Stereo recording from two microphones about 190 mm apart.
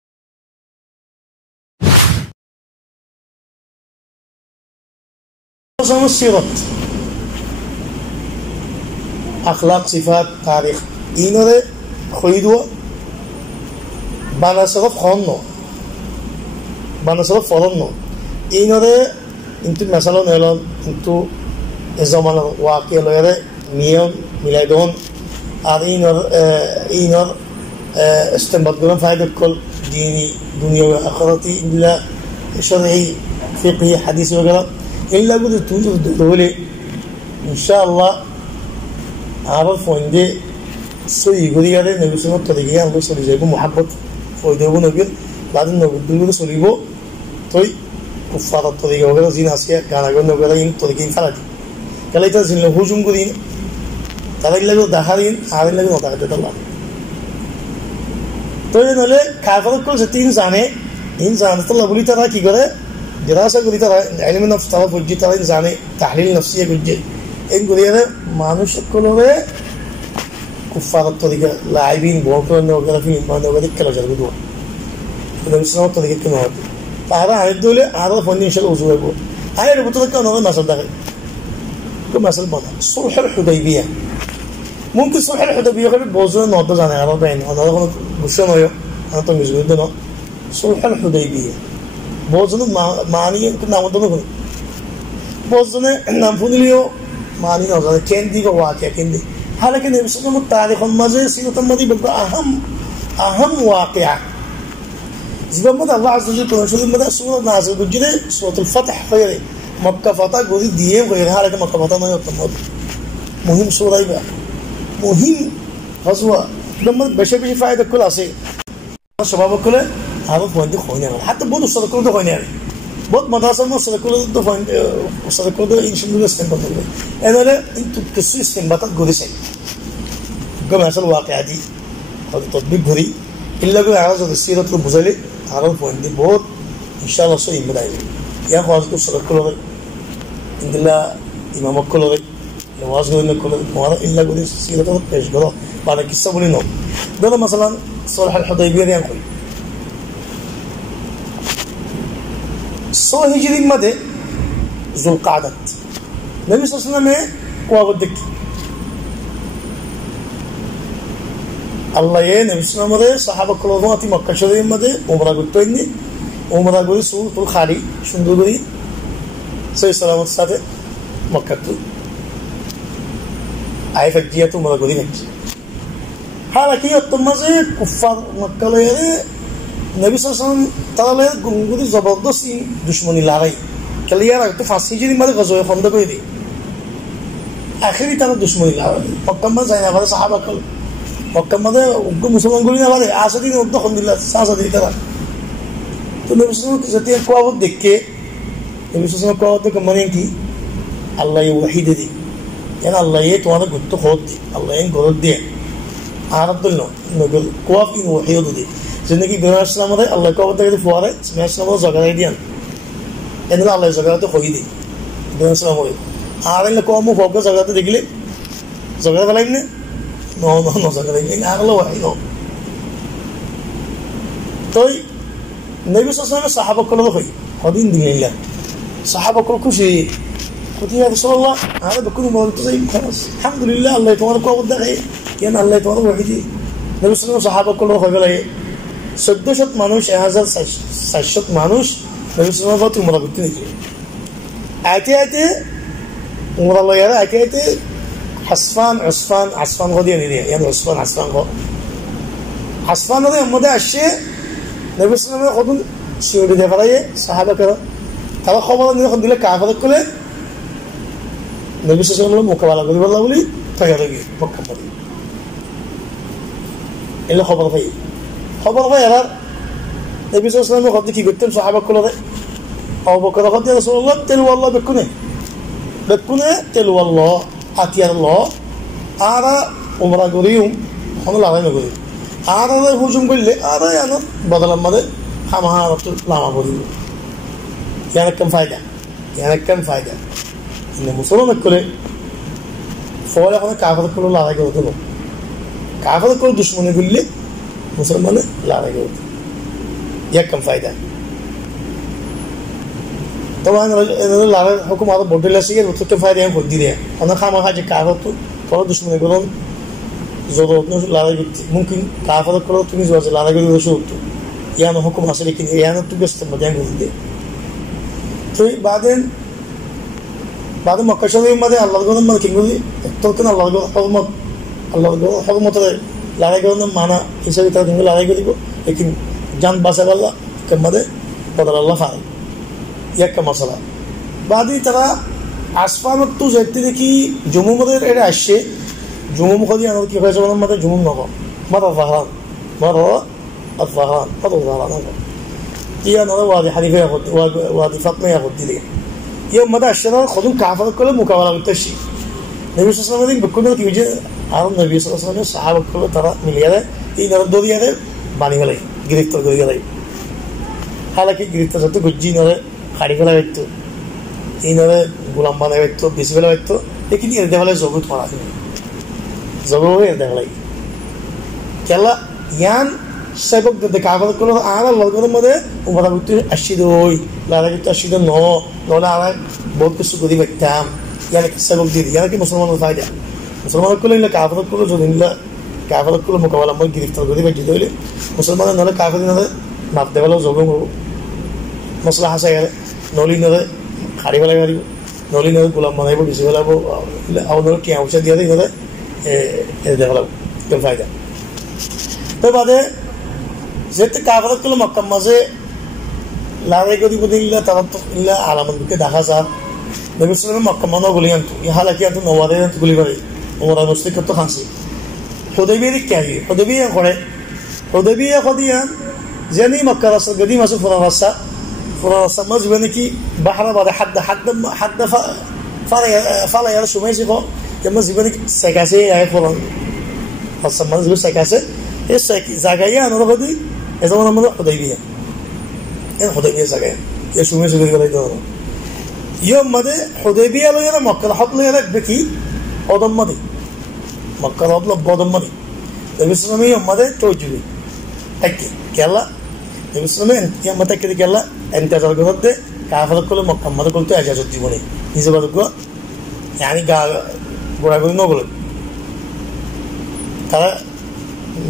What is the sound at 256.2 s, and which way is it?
Speech, 15° right (ahead or behind).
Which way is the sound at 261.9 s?
20° right (ahead or behind).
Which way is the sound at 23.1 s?
20° right (ahead or behind).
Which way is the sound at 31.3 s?
20° right (ahead or behind).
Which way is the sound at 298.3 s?
20° right (ahead or behind).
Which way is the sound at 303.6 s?
20° right (ahead or behind).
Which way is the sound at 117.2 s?
5° right (ahead or behind).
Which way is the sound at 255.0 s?
15° right (ahead or behind).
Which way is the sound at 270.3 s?
15° right (ahead or behind).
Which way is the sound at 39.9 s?
15° right (ahead or behind).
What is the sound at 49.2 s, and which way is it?
Speech, 15° right (ahead or behind).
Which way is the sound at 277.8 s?
20° right (ahead or behind).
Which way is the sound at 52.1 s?
15° right (ahead or behind).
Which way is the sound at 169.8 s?
15° right (ahead or behind).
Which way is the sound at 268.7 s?
20° right (ahead or behind).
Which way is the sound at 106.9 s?
20° right (ahead or behind).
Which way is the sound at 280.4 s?
20° right (ahead or behind).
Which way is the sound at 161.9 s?
10° right (ahead or behind).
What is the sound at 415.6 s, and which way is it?
A man's voice, 15° right (ahead or behind).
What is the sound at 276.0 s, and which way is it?
A woman's voice, 20° right (ahead or behind).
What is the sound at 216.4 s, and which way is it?
A man's voice, 15° right (ahead or behind).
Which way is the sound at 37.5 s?
15° right (ahead or behind).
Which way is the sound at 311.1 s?
20° right (ahead or behind).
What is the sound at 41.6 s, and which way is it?
A man's voice, 15° right (ahead or behind).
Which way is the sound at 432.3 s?
10° right (ahead or behind).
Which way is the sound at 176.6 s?
10° right (ahead or behind).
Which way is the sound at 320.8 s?
20° right (ahead or behind).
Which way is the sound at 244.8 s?
15° right (ahead or behind).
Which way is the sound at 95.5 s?
15° right (ahead or behind).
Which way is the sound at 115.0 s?
15° right (ahead or behind).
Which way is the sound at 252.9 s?
15° right (ahead or behind).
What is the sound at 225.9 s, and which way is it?
A man's voice, 15° right (ahead or behind).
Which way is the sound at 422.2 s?
10° right (ahead or behind).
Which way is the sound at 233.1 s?
20° right (ahead or behind).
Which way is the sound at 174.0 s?
15° right (ahead or behind).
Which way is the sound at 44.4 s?
15° right (ahead or behind).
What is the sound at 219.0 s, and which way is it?
A man's voice, 15° right (ahead or behind).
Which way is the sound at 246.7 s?
20° right (ahead or behind).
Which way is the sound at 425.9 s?
20° right (ahead or behind).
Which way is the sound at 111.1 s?
15° right (ahead or behind).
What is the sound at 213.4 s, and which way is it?
A man's voice, 15° right (ahead or behind).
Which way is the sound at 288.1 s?
20° right (ahead or behind).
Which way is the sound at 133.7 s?
15° right (ahead or behind).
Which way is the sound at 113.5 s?
15° right (ahead or behind).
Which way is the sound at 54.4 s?
15° right (ahead or behind).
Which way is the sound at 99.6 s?
15° right (ahead or behind).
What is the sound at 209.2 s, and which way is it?
A man's voice, 15° right (ahead or behind).